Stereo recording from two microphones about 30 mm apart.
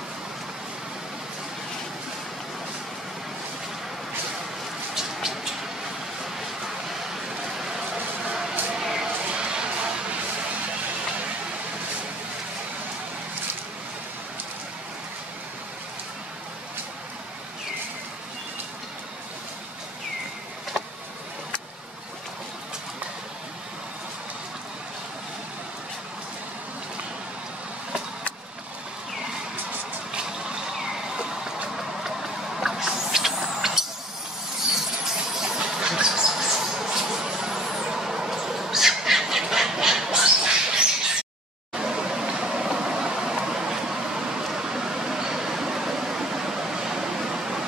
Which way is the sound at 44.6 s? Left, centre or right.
Right.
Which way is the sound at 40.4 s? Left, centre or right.
Right.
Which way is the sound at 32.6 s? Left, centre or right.
Centre.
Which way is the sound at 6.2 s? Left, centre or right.
Centre.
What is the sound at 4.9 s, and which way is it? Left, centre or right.
Vehicle, centre.